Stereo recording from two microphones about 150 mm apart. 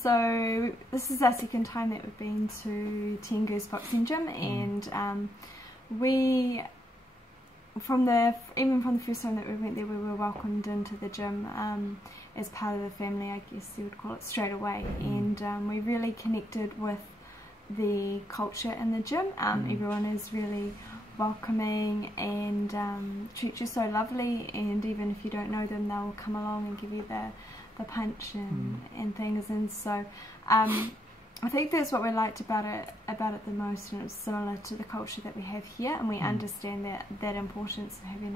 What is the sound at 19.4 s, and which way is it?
Speech, 20° left (ahead or behind).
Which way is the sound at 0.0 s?
20° left (ahead or behind).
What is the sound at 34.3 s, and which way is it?
Speech, 20° left (ahead or behind).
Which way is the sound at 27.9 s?
20° left (ahead or behind).